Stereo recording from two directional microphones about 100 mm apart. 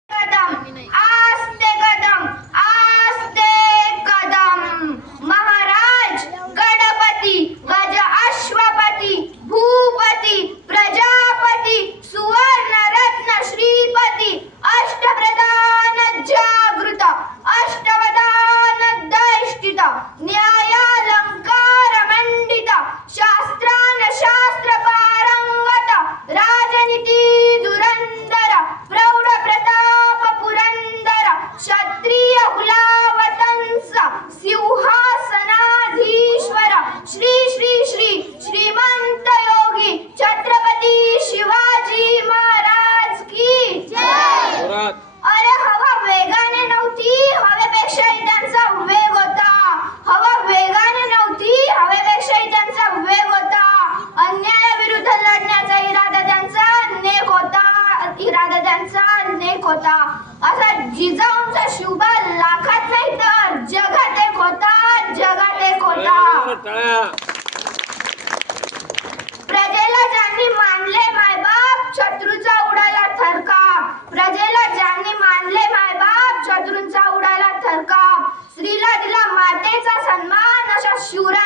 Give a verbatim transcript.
जिजाऊंचा शुभ लाखात नाही तर जगात एक होता, जगात एक होता. प्रजेला ज्यांनी मानले मायबाप शत्रूचा उडाला थरकाप. प्रजेला ज्यांनी मानले मायबाप शत्रूंचा उडाला थरकाप. स्त्रीला दिला मातेचा सन्मान अशा शूरा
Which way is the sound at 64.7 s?
45° left (ahead or behind).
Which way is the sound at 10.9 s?
30° left (ahead or behind).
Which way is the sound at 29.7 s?
40° left (ahead or behind).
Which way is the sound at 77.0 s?
35° left (ahead or behind).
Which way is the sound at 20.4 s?
35° left (ahead or behind).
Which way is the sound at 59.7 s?
40° left (ahead or behind).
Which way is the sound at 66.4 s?
15° left (ahead or behind).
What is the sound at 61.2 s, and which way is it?
Child singing, 40° left (ahead or behind).